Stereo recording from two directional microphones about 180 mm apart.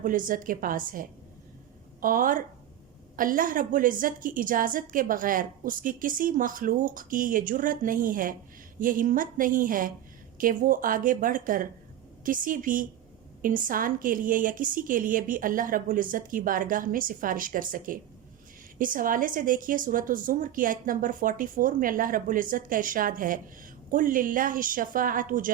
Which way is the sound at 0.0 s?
50° right (ahead or behind).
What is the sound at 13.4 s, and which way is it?
A woman's voice, 50° right (ahead or behind).